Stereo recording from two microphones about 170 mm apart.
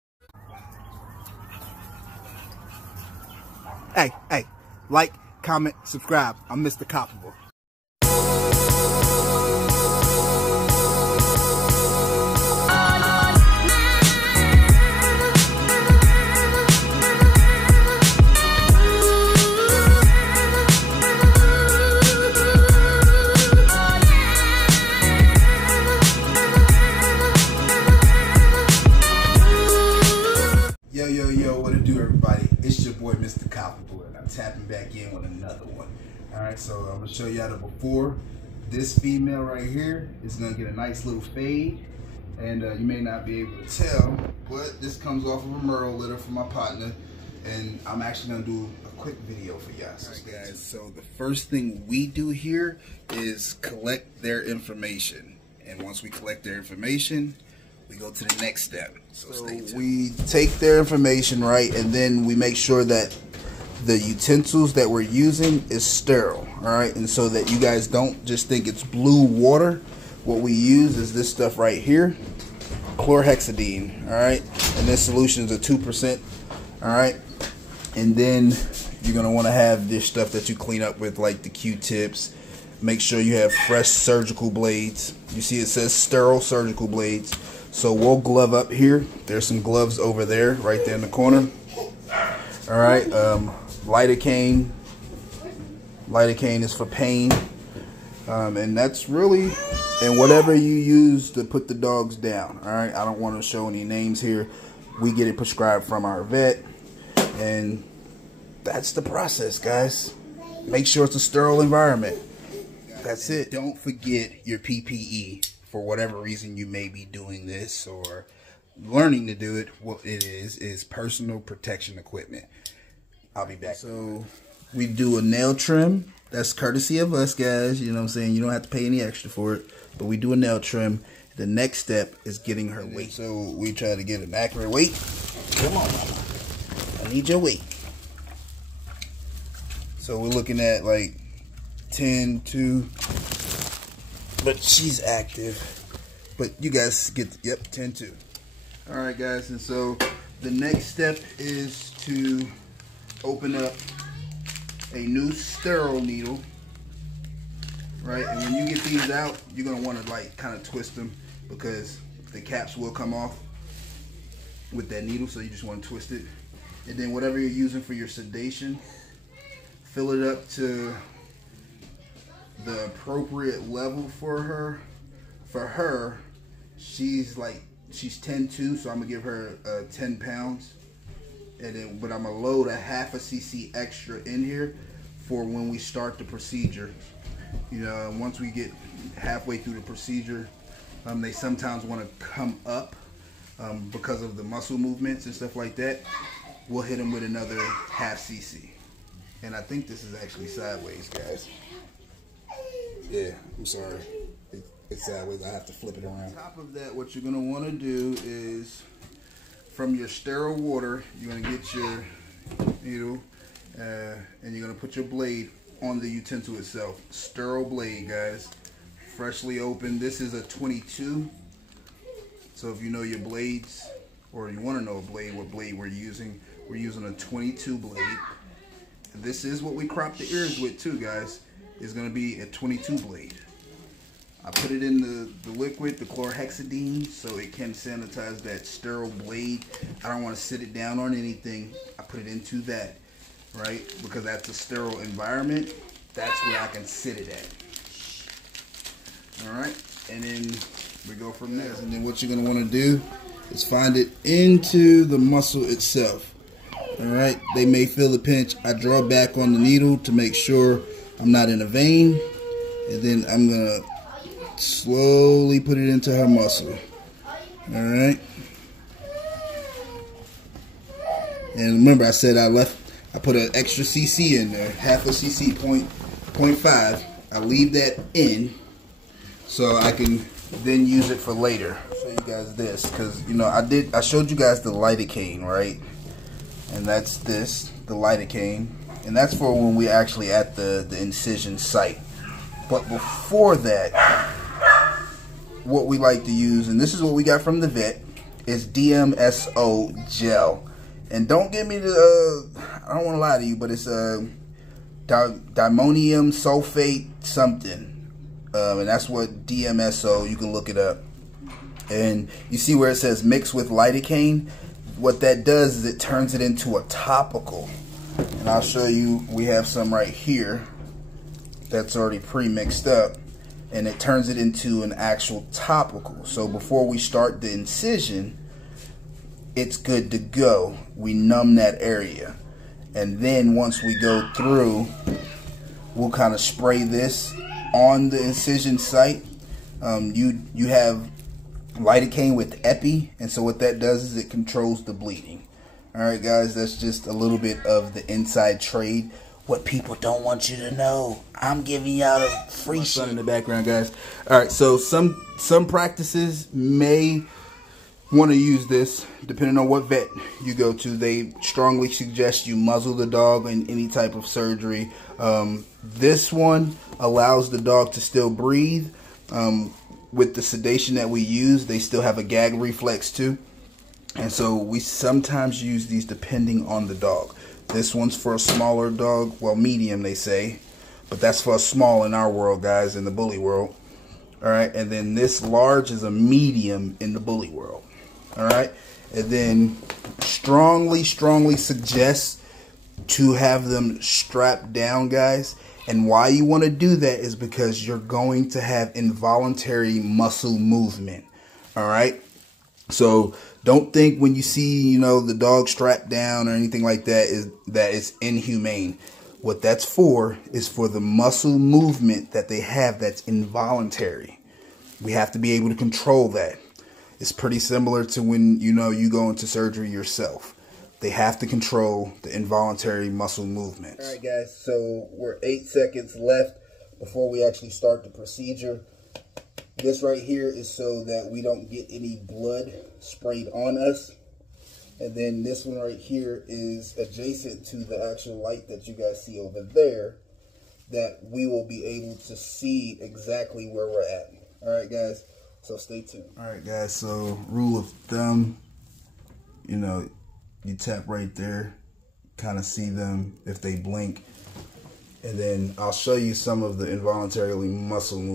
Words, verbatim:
Hey, hey, like, comment, subscribe. I'm Mister Coppable. Yo, yo, yo, what it do, everybody? It's your boy, Mister Coppable, and I'm tapping back in with another one. Alright, so I'm going to show y'all the before. This female right here is going to get a nice little fade, and uh, you may not be able to tell, but this comes off of a Merle litter from my partner, and I'm actually going to do a quick video for y'all. So Alright guys, so the first thing we do here is collect their information, and once we collect their information, we go to the next step. So, so we take their information, right, and then we make sure that the utensils that we're using is sterile, all right, and so that you guys don't just think it's blue water. What we use is this stuff right here, chlorhexidine, all right, and this solution is a two percent, all right, and then you're gonna want to have this stuff that you clean up with, like the Q-tips. Make sure you have fresh surgical blades. You see it says sterile surgical blades. So we'll glove up here. There's some gloves over there, right there in the corner. All right, um, lidocaine. Lidocaine is for pain, um, and that's really, and whatever you use to put the dogs down. All right, I don't want to show any names here. We get it prescribed from our vet, and that's the process, guys. Make sure it's a sterile environment. That's it. Don't forget your P P E. For whatever reason you may be doing this or learning to do it, what it is is personal protection equipment. I'll be back. So we do a nail trim. That's courtesy of us, guys. You know what I'm saying? You don't have to pay any extra for it, but we do a nail trim. The next step is getting her weight. So we try to get an accurate weight. Come on, mama. I need your weight. So we're looking at like ten to, but she's active. But you guys get, yep, ten two. All right, guys, and so the next step is to open up a new sterile needle, right? And when you get these out, you're gonna want to like kind of twist them because the caps will come off with that needle. So you just want to twist it, and then whatever you're using for your sedation, fill it up to the appropriate level for her. For her, she's like, she's ten two, so I'm gonna give her uh, ten pounds, and then but I'm gonna load a half a cc extra in here for when we start the procedure. You know, and once we get halfway through the procedure, um, they sometimes want to come up um, because of the muscle movements and stuff like that. We'll hit them with another half cc, and I think this is actually sideways, guys. Yeah, I'm sorry. It, it's sideways. I have to flip it around. On top of that, what you're going to want to do is, from your sterile water, you're going to get your needle, uh, and you're going to put your blade on the utensil itself. Sterile blade, guys. Freshly opened. This is a twenty-two. So if you know your blades, or you want to know a blade, what blade we're using, we're using a twenty-two blade. This is what we crop the ears with too, guys. Is going to be a twenty-two blade. I put it in the, the liquid, the chlorhexidine, so it can sanitize that sterile blade. I don't want to sit it down on anything. I put it into that, right? Because that's a sterile environment. That's where I can sit it at. All right, and then we go from there. And then what you're going to want to do is find it into the muscle itself. All right, they may feel the pinch. I draw back on the needle to make sure I'm not in a vein. And then I'm going to slowly put it into her muscle. All right. And remember, I said I left. I put an extra C C in there, half a C C, point point five. I leave that in so I can then use it for later. I'll show you guys this, because you know I did. I showed you guys the lidocaine, right? And that's this, the lidocaine, and that's for when we're actually at the the incision site. But before that, what we like to use, and this is what we got from the vet, is D M S O gel. And don't give me the, uh, I don't want to lie to you, but it's uh, di dimonium sulfate something. Um, and that's what D M S O, you can look it up. And you see where it says mix with lidocaine? What that does is it turns it into a topical. And I'll show you, we have some right here that's already pre-mixed up, and it turns it into an actual topical. So before we start the incision, it's good to go. We numb that area, and then once we go through, we'll kind of spray this on the incision site. Um, you you have lidocaine with epi, and so what that does is it controls the bleeding. All right, guys, that's just a little bit of the inside trade. What people don't want you to know. I'm giving y'all a free My son in the background, guys. All right, so some some practices may want to use this, depending on what vet you go to. They strongly suggest you muzzle the dog in any type of surgery. Um, this one allows the dog to still breathe. Um, with the sedation that we use, they still have a gag reflex too. And so we sometimes use these depending on the dog. This one's for a smaller dog, well, medium they say, but that's for a small in our world, guys, in the bully world. All right, and then this large is a medium in the bully world. All right, and then strongly, strongly suggest to have them strapped down, guys. And why you want to do that is because you're going to have involuntary muscle movement. All right, so don't think when you see, you know, the dog strapped down or anything like that is that it's inhumane. What that's for is for the muscle movement that they have that's involuntary. We have to be able to control that. It's pretty similar to when, you know, you go into surgery yourself. They have to control the involuntary muscle movements. All right, guys, so we're eight seconds left before we actually start the procedure. This right here is so that we don't get any blood sprayed on us. And then this one right here is adjacent to the actual light that you guys see over there, that we will be able to see exactly where we're at. All right, guys, so stay tuned. All right, guys, so rule of thumb, you know, you tap right there, kind of see them if they blink. And then I'll show you some of the involuntary muscle movements.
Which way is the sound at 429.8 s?
15° right (ahead or behind).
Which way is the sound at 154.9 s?
10° right (ahead or behind).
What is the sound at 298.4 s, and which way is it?
Speech, 5° left (ahead or behind).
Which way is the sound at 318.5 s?
15° left (ahead or behind).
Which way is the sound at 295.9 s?
5° left (ahead or behind).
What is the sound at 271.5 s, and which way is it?
Speech, 75° left (ahead or behind).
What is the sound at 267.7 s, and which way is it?
Speech, 80° left.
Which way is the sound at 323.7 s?
5° left (ahead or behind).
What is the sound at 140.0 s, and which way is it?
Speech, 10° left (ahead or behind).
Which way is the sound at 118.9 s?
5° left (ahead or behind).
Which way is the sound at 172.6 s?
20° right (ahead or behind).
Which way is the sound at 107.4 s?
30° left (ahead or behind).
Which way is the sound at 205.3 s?
15° left (ahead or behind).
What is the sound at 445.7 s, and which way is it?
Speech, 10° right (ahead or behind).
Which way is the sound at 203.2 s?
70° left (ahead or behind).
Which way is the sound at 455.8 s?
10° left (ahead or behind).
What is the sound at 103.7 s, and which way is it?
Speech, 25° left (ahead or behind).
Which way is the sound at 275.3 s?
90° left.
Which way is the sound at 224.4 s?
Centre (ahead or behind).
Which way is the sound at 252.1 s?
90° left.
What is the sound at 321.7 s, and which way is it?
Speech, 5° left (ahead or behind).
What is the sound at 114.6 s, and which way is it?
Speech, 10° left (ahead or behind).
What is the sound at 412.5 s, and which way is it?
Speech, centre (ahead or behind).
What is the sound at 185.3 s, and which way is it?
Speech, centre (ahead or behind).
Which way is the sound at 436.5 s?
15° right (ahead or behind).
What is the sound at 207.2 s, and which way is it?
Speech, 5° left (ahead or behind).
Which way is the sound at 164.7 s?
5° right (ahead or behind).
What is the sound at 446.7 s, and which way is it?
Speech, 20° left (ahead or behind).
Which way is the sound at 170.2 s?
20° right (ahead or behind).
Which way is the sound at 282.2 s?
10° left (ahead or behind).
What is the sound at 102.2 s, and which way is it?
Speech, 25° left (ahead or behind).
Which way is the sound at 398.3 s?
20° left (ahead or behind).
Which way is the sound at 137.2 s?
25° left (ahead or behind).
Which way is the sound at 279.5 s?
90° left.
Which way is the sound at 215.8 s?
5° right (ahead or behind).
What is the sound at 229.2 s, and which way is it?
Speech, centre (ahead or behind).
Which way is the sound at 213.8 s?
25° right (ahead or behind).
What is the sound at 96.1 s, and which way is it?
Speech, 5° left (ahead or behind).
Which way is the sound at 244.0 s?
Centre (ahead or behind).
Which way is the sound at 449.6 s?
15° left (ahead or behind).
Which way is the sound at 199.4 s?
Centre (ahead or behind).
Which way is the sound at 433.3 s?
Centre (ahead or behind).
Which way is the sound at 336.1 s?
5° left (ahead or behind).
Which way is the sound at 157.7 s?
5° right (ahead or behind).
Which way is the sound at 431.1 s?
15° right (ahead or behind).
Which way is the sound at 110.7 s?
5° left (ahead or behind).